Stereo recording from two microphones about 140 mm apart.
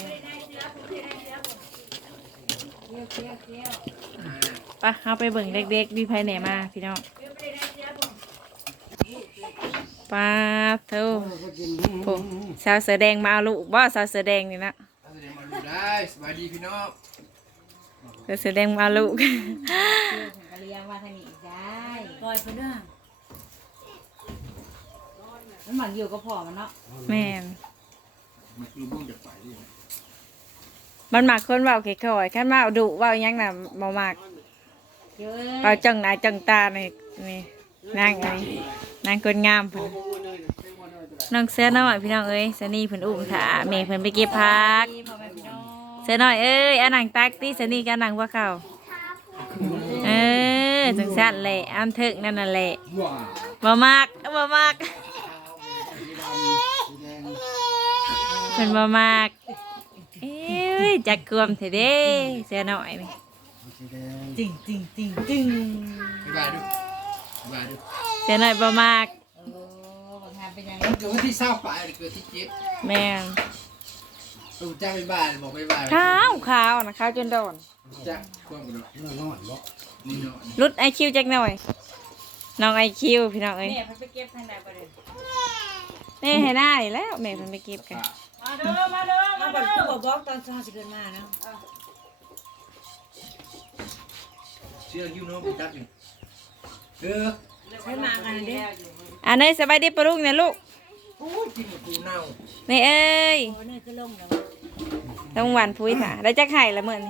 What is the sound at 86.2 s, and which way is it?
Speech, 15° left (ahead or behind).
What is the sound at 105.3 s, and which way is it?
Speech, 10° left (ahead or behind).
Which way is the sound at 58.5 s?
Centre (ahead or behind).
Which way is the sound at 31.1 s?
10° left (ahead or behind).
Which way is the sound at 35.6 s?
15° left (ahead or behind).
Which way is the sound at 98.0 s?
65° left (ahead or behind).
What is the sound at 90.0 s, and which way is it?
Speech, 70° left (ahead or behind).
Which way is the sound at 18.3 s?
Centre (ahead or behind).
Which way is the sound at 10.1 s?
5° right (ahead or behind).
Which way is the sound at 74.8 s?
20° left (ahead or behind).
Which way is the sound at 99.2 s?
5° left (ahead or behind).